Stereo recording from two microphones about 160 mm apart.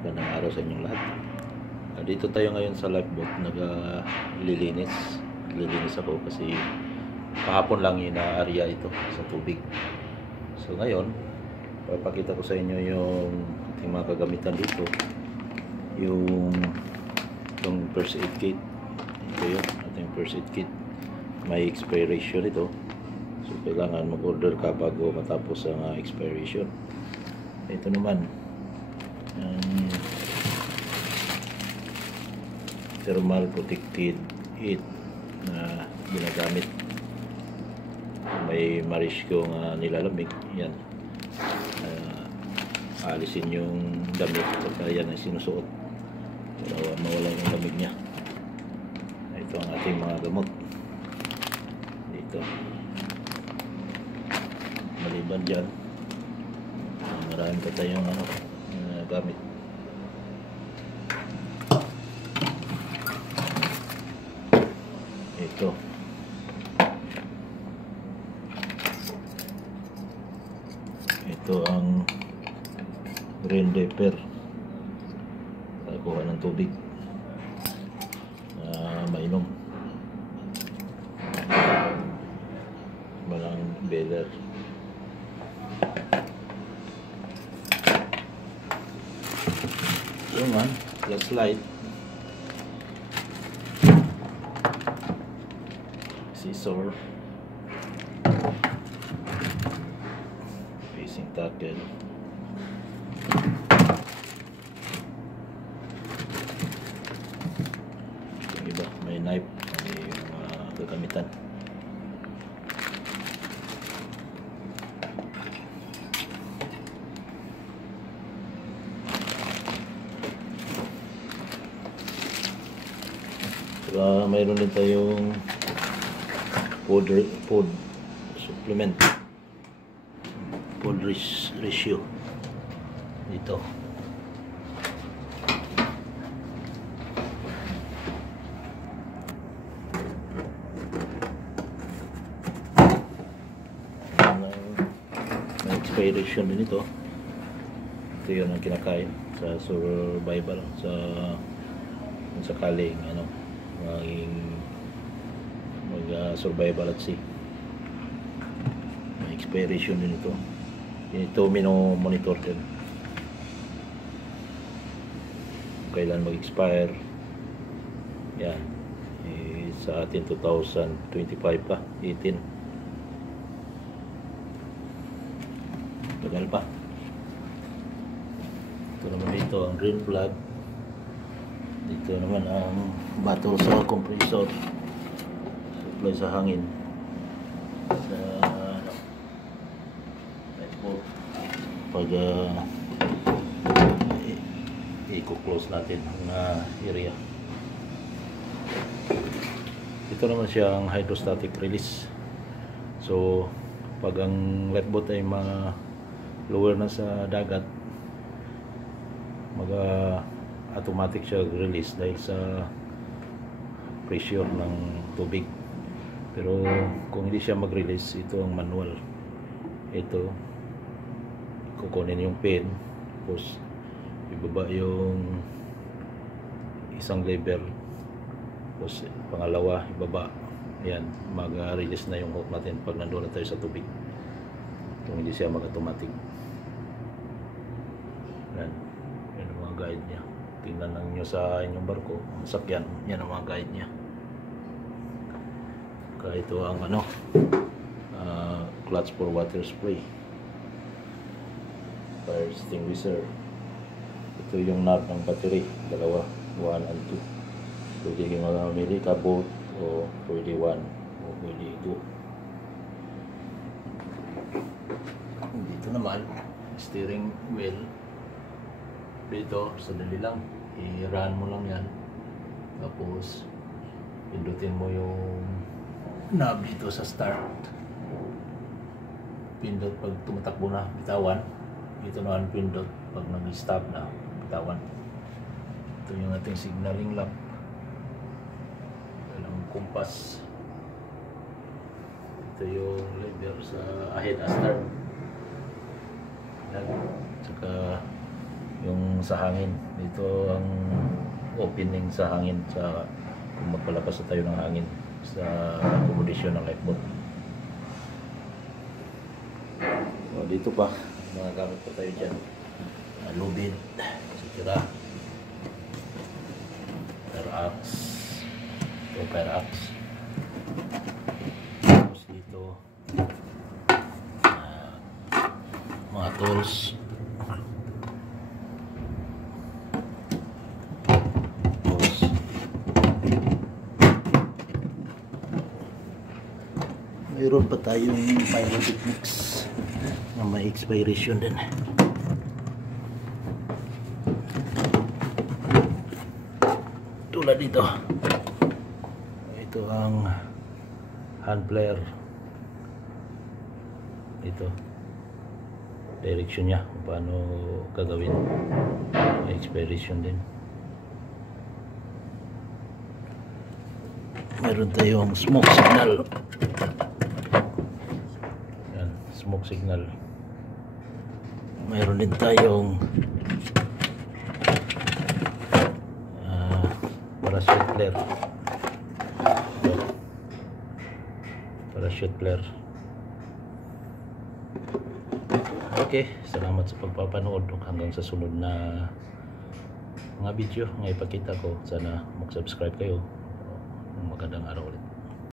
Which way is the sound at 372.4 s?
10° right (ahead or behind).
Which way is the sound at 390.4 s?
Centre (ahead or behind).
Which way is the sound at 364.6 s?
15° right (ahead or behind).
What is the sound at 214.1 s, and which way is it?
Speech, 10° right (ahead or behind).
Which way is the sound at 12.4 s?
15° right (ahead or behind).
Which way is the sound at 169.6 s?
10° right (ahead or behind).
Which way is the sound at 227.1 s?
10° right (ahead or behind).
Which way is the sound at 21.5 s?
5° right (ahead or behind).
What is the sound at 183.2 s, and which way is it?
Speech, 20° right (ahead or behind).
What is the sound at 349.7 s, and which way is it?
Speech, 20° right (ahead or behind).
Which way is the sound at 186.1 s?
10° right (ahead or behind).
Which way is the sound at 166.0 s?
5° right (ahead or behind).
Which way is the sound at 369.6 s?
5° right (ahead or behind).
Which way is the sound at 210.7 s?
15° right (ahead or behind).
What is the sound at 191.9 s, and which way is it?
Speech, 10° right (ahead or behind).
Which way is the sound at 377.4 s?
15° right (ahead or behind).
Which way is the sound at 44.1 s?
10° right (ahead or behind).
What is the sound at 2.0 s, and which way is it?
Speech, 5° right (ahead or behind).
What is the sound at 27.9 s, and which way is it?
Speech, 15° right (ahead or behind).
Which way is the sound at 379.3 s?
15° right (ahead or behind).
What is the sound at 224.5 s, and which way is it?
Speech, 5° right (ahead or behind).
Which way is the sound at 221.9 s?
10° right (ahead or behind).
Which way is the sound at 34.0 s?
10° right (ahead or behind).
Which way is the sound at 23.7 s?
Centre (ahead or behind).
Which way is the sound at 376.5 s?
5° right (ahead or behind).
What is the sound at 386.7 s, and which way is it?
Speech, 5° right (ahead or behind).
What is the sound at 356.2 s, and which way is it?
Speech, 10° right (ahead or behind).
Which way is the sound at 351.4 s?
15° right (ahead or behind).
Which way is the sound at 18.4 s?
Centre (ahead or behind).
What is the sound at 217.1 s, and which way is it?
Speech, 15° right (ahead or behind).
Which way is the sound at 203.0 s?
10° right (ahead or behind).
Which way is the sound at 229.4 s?
10° right (ahead or behind).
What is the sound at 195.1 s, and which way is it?
Speech, 20° right (ahead or behind).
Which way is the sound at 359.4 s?
10° right (ahead or behind).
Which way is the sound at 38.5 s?
5° right (ahead or behind).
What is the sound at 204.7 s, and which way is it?
Speech, 10° right (ahead or behind).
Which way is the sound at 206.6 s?
10° right (ahead or behind).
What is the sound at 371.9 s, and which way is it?
Speech, 10° right (ahead or behind).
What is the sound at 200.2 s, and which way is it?
Speech, 10° right (ahead or behind).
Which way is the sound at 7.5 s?
10° right (ahead or behind).